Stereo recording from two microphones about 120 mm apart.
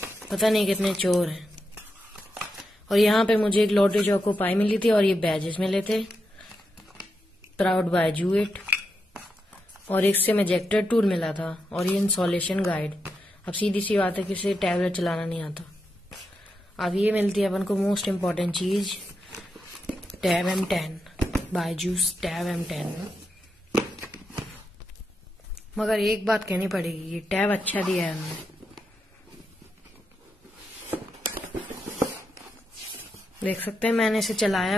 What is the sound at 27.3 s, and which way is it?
Speech, 15° left (ahead or behind).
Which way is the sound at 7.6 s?
10° left (ahead or behind).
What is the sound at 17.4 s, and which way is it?
A woman's voice, centre (ahead or behind).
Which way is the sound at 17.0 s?
15° right (ahead or behind).